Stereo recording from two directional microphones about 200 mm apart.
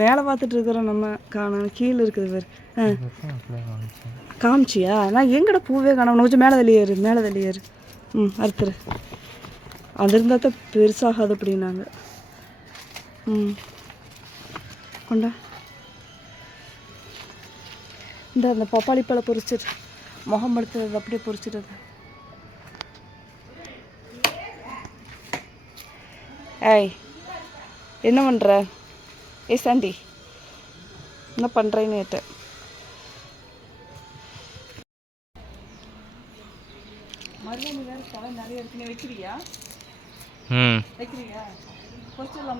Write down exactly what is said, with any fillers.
வேலை பார்த்துட்டு இருக்கிறோம் நம்ம காணும் கீழே இருக்குது பேர் காமிச்சியா நான் எங்கட பூவே காணும் கொஞ்சம் மேலே வெளியேறு மேலே வெளியேறு ம் அறுத்துரு அது இருந்தால் தான் பெருசாகாது அப்படின்னாங்க ம் கொண்டா இந்த அந்த பப்பாளி பழம் பொரிச்சிட்டு முகம் படுத்துறது அப்படியே பொரிச்சிடுறது ஏய் என்ன பண்ணுற ஏ சாண்டி என்ன பண்ணுறேன்னு கேட்டேன் மருதாணி வேறு பழம் நிறைய இருக்குன்னு வைக்கிறியா ம் வைக்கிறியா பொரிச்சிடலாமா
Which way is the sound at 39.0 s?
55° left (ahead or behind).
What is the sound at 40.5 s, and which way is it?
Speech, 5° left (ahead or behind).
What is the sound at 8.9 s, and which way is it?
Speech, 15° left (ahead or behind).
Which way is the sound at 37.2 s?
45° left (ahead or behind).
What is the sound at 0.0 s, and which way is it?
Speech, 10° left (ahead or behind).